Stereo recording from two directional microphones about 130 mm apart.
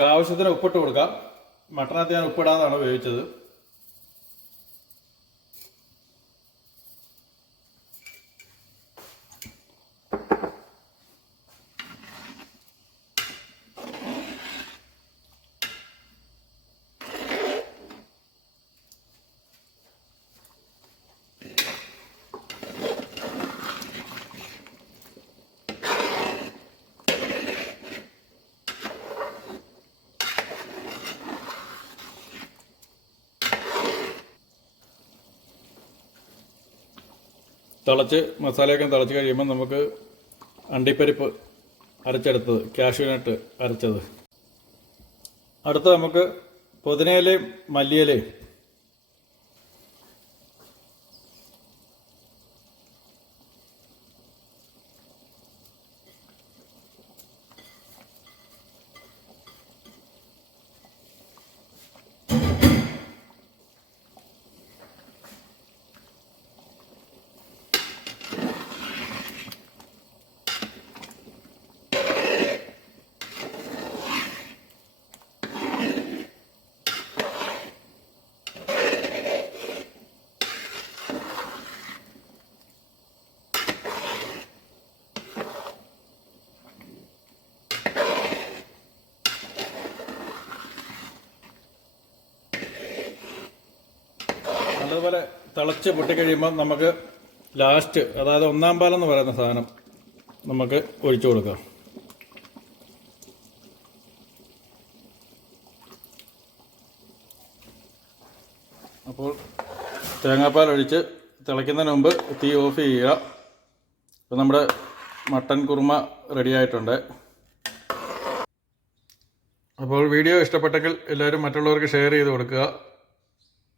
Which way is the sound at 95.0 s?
35° left (ahead or behind).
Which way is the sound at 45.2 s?
35° left (ahead or behind).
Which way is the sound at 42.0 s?
90° left.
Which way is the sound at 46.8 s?
35° left (ahead or behind).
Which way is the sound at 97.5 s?
85° left.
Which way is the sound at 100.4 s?
55° left (ahead or behind).